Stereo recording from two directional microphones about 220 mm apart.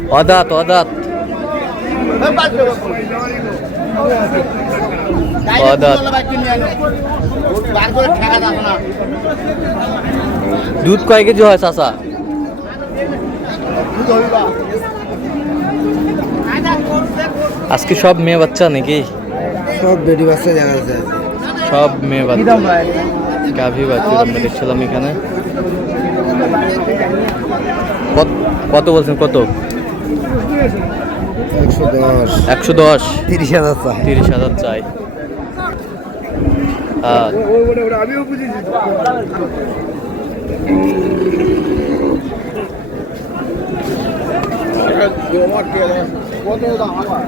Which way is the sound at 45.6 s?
35° left (ahead or behind).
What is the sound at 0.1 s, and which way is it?
A man's voice, 10° left (ahead or behind).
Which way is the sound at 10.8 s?
10° left (ahead or behind).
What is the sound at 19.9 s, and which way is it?
Speech, 45° left (ahead or behind).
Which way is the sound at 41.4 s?
45° right (ahead or behind).